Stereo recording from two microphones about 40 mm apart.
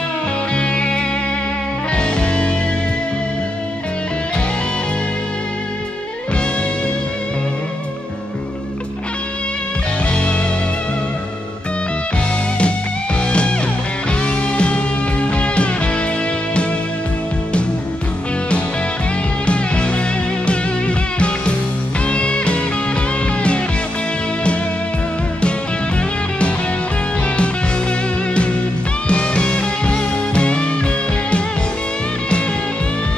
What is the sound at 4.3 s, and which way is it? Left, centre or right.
Music, left.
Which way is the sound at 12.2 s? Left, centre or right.
Left.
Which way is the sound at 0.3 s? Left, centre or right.
Left.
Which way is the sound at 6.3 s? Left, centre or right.
Left.